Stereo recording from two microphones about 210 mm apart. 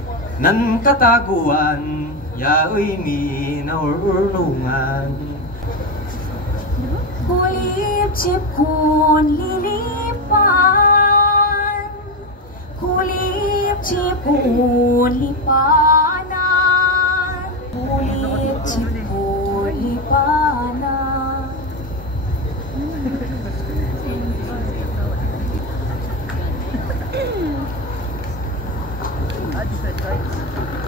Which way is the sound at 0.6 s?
40° left (ahead or behind).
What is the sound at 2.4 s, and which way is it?
Mantra, 40° left (ahead or behind).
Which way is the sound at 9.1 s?
45° left (ahead or behind).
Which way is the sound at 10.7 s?
40° left (ahead or behind).